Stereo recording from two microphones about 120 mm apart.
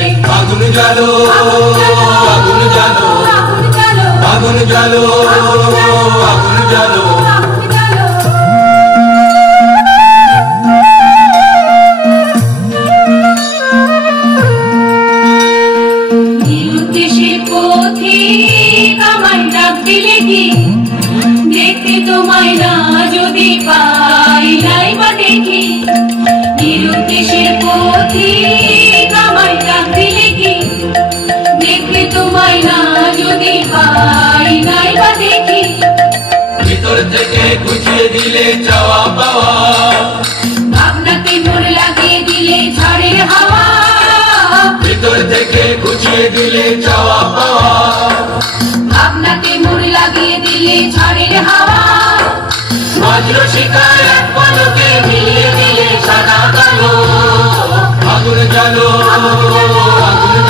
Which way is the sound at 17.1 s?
50° right (ahead or behind).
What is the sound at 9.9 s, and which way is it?
Music, 20° right (ahead or behind).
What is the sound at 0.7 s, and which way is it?
Music, 30° right (ahead or behind).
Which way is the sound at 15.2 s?
40° right (ahead or behind).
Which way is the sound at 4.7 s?
25° right (ahead or behind).